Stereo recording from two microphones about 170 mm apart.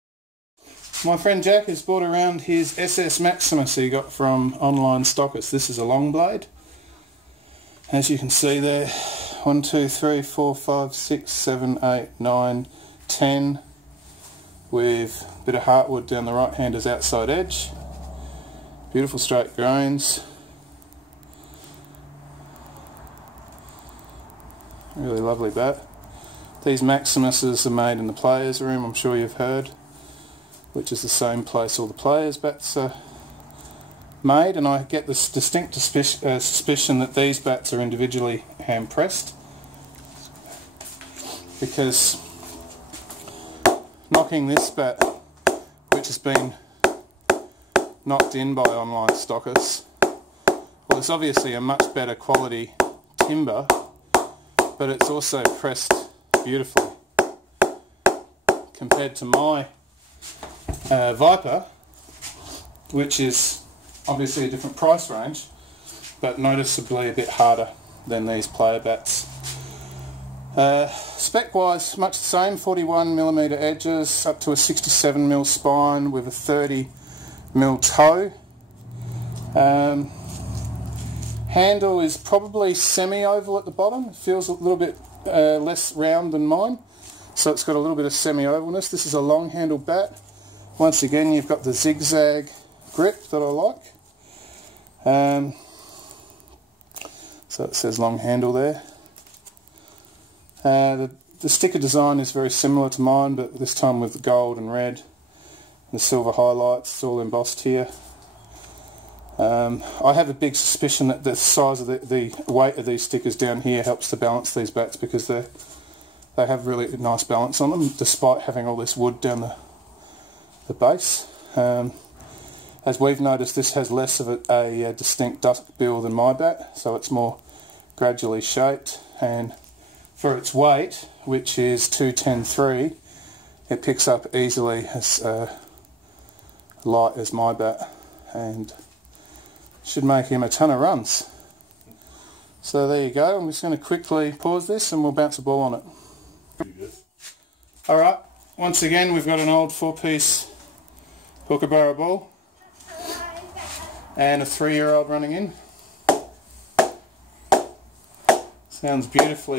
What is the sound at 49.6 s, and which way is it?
Chopping, 15° right (ahead or behind).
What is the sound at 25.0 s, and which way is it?
Speech, 30° right (ahead or behind).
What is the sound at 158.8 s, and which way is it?
Speech, 60° left (ahead or behind).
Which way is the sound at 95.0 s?
30° right (ahead or behind).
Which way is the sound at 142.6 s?
25° right (ahead or behind).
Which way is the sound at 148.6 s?
55° left (ahead or behind).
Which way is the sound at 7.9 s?
40° right (ahead or behind).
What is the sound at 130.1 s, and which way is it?
Speech, 40° right (ahead or behind).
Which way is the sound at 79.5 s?
35° right (ahead or behind).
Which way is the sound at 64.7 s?
35° right (ahead or behind).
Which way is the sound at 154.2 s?
65° left (ahead or behind).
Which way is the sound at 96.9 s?
25° right (ahead or behind).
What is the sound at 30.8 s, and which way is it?
Speech, 30° right (ahead or behind).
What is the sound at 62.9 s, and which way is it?
Speech, 40° right (ahead or behind).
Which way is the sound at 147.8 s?
40° left (ahead or behind).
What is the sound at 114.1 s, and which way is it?
Speech, 25° right (ahead or behind).